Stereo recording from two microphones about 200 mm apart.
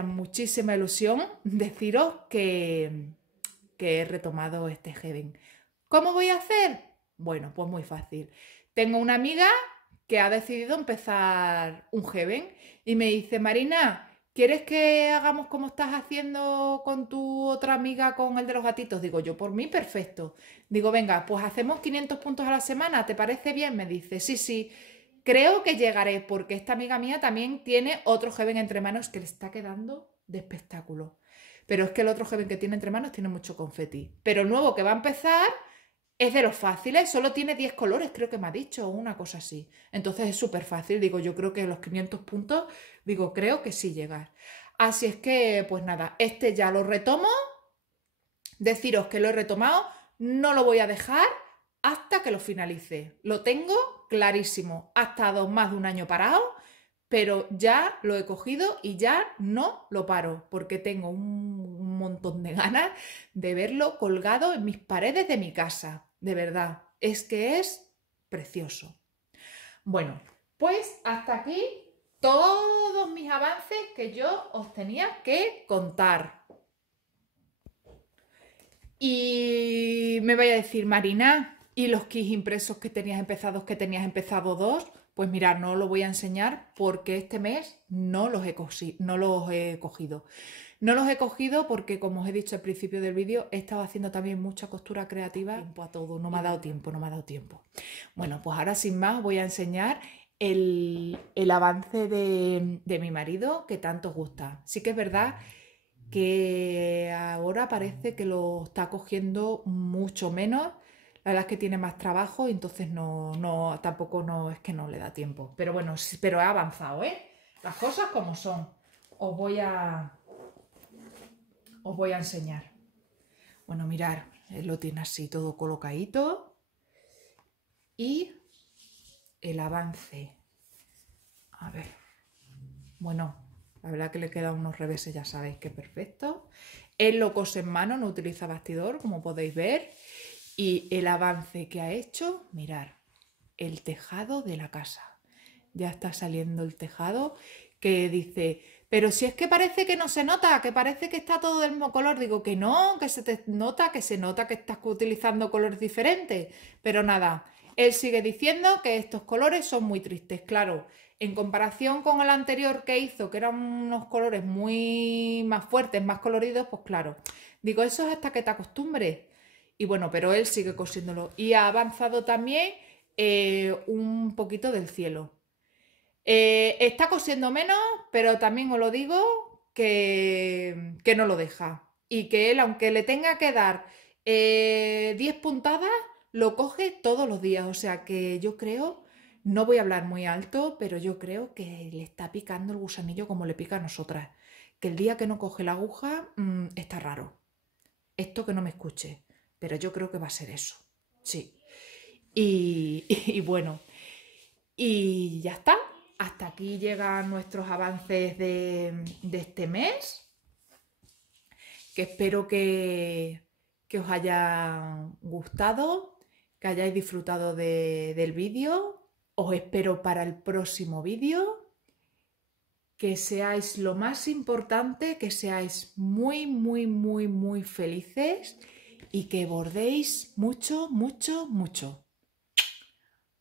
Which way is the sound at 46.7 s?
45° right (ahead or behind).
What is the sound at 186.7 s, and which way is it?
Speech, 40° right (ahead or behind).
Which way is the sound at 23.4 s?
45° right (ahead or behind).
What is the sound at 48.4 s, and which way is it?
A woman's voice, 45° right (ahead or behind).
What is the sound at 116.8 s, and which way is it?
Speech, 55° right (ahead or behind).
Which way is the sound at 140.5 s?
45° right (ahead or behind).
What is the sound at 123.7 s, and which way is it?
Speech, 55° right (ahead or behind).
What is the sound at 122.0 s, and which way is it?
Speech, 55° right (ahead or behind).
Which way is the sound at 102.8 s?
40° right (ahead or behind).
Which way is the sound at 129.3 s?
50° right (ahead or behind).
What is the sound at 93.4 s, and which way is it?
Speech, 45° right (ahead or behind).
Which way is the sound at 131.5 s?
50° right (ahead or behind).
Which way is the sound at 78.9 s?
55° right (ahead or behind).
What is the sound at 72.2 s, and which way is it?
A woman's voice, 55° right (ahead or behind).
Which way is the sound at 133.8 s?
45° right (ahead or behind).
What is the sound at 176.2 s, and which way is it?
A woman's voice, 40° right (ahead or behind).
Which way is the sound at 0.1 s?
40° right (ahead or behind).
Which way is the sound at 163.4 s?
40° right (ahead or behind).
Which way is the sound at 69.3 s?
45° right (ahead or behind).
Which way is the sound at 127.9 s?
55° right (ahead or behind).